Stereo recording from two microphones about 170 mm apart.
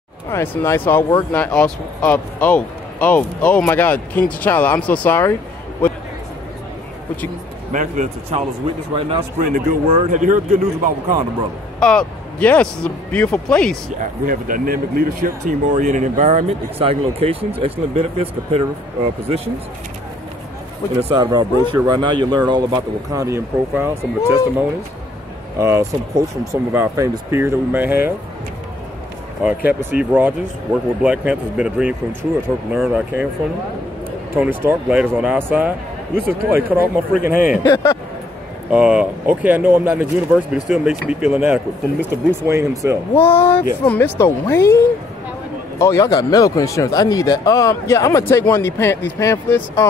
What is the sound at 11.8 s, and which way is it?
Speech, 5° left (ahead or behind).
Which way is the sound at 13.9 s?
55° right (ahead or behind).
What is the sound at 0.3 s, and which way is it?
Speech, 15° left (ahead or behind).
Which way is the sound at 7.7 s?
45° right (ahead or behind).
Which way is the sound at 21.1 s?
25° right (ahead or behind).